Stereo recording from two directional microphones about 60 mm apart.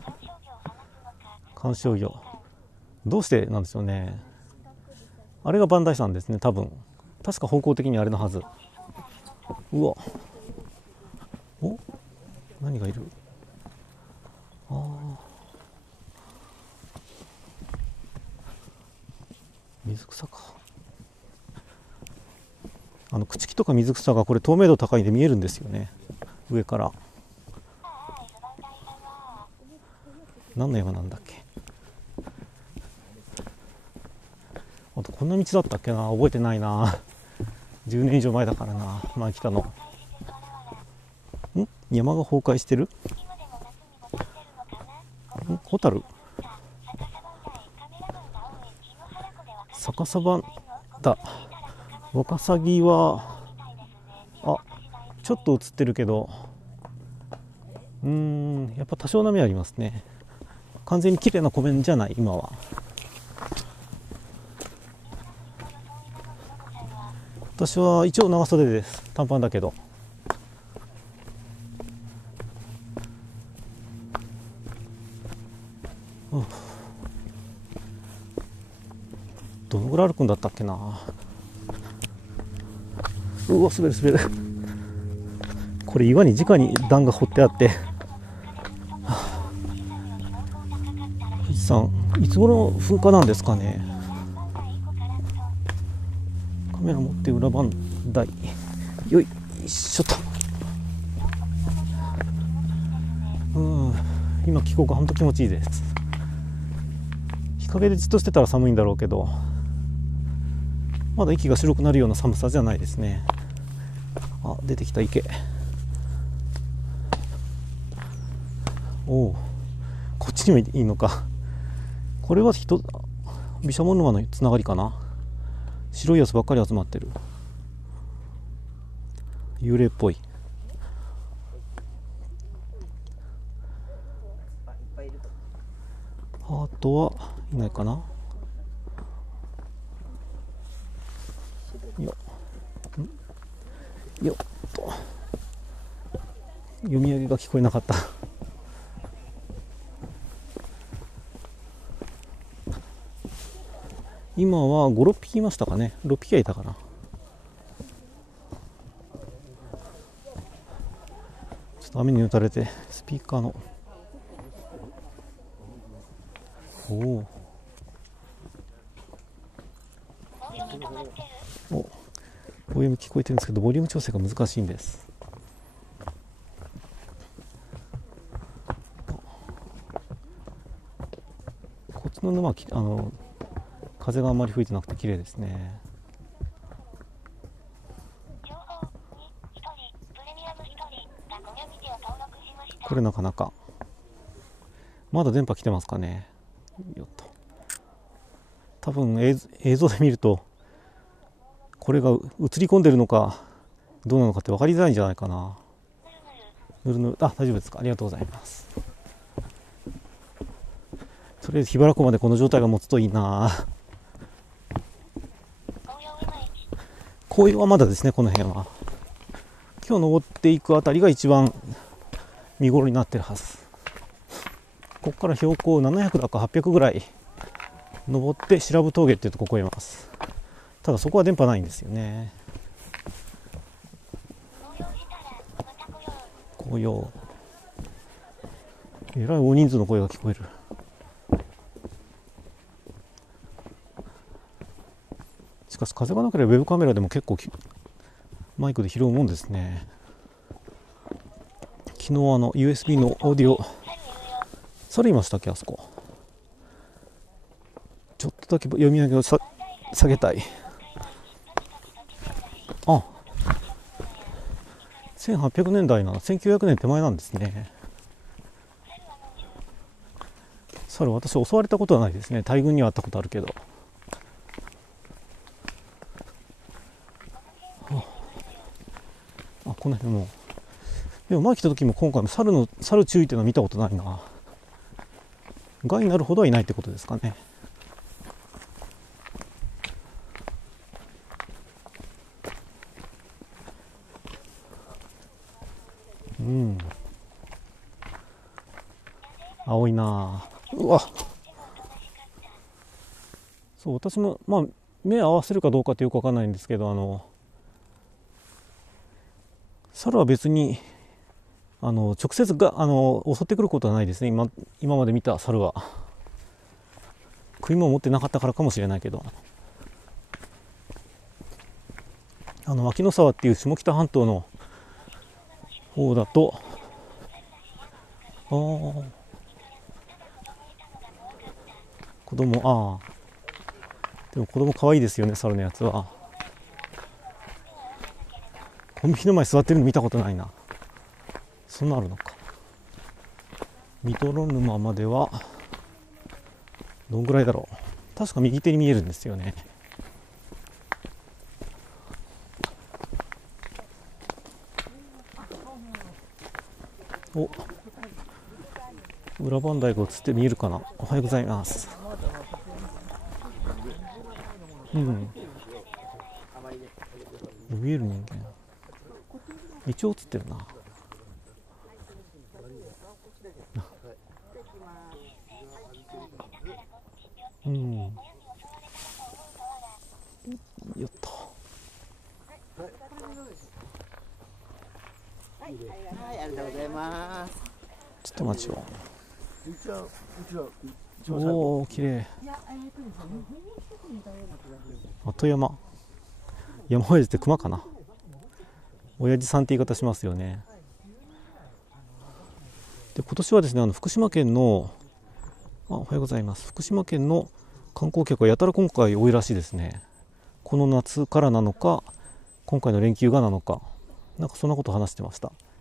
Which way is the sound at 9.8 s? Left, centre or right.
Centre.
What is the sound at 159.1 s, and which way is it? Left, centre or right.
Clip-clop, centre.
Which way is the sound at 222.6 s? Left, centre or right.
Centre.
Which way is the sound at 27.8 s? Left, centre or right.
Left.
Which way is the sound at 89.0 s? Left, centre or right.
Centre.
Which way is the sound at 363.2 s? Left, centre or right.
Right.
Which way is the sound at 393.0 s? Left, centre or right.
Right.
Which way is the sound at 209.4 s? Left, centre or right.
Right.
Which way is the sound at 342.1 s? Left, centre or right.
Centre.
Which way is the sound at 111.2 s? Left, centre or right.
Centre.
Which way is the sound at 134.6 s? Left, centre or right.
Left.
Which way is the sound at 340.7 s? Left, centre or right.
Right.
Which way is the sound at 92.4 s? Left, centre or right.
Centre.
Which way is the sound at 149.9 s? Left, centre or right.
Centre.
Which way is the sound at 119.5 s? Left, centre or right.
Centre.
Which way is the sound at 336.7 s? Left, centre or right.
Right.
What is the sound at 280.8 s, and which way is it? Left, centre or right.
Speech, centre.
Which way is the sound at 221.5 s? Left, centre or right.
Centre.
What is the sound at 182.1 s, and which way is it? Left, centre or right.
Speech, centre.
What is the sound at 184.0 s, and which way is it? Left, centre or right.
Speech, centre.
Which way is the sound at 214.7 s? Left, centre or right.
Right.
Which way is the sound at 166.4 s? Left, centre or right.
Right.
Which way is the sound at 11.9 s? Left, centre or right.
Right.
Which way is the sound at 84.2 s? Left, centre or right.
Centre.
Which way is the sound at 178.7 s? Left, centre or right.
Right.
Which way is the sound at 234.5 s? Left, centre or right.
Left.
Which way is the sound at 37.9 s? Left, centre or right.
Centre.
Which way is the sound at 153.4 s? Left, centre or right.
Centre.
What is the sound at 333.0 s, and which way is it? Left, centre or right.
Walk, right.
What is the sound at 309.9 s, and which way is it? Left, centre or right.
Speech, centre.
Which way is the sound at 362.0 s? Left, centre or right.
Right.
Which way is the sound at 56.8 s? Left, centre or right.
Left.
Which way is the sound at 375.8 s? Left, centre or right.
Left.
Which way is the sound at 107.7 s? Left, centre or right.
Centre.